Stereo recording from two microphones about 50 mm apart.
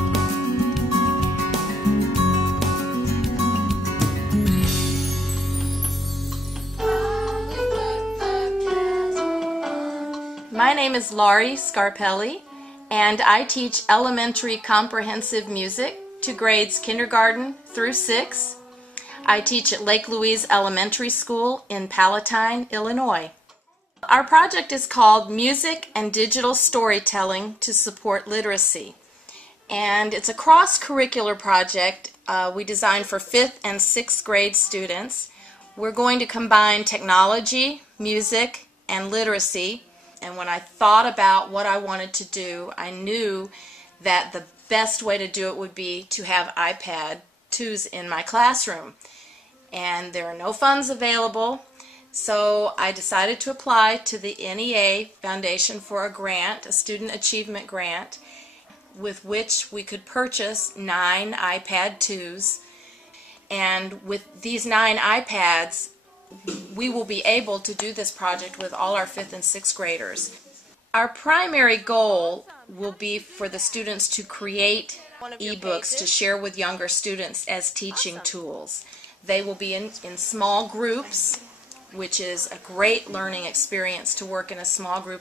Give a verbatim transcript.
My name is Laurie Scarpelli, and I teach elementary comprehensive music to grades kindergarten through six. I teach at Lake Louise Elementary School in Palatine, Illinois. Our project is called Music and Digital Storytelling to Support Literacy, and it's a cross-curricular project uh, we designed for fifth and sixth grade students. We're going to combine technology, music, and literacy. And when I thought about what I wanted to do, I knew that the best way to do it would be to have iPad twos in my classroom. And there are no funds available, so I decided to apply to the N E A Foundation for a grant, a student achievement grant, with which we could purchase nine iPad twos. And with these nine iPads, we will be able to do this project with all our fifth and sixth graders. Our primary goal will be for the students to create ebooks to share with younger students as teaching awesome. tools. They will be in, in small groups, which is a great learning experience to work in a small group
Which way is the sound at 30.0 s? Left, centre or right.
Centre.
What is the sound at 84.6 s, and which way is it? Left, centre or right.
A woman's voice, centre.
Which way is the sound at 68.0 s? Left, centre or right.
Left.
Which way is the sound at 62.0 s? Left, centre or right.
Left.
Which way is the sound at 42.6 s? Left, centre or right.
Centre.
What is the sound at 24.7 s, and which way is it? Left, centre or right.
Speech, left.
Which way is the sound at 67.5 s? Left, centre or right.
Left.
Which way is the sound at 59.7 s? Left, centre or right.
Centre.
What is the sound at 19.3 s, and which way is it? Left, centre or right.
Speech, left.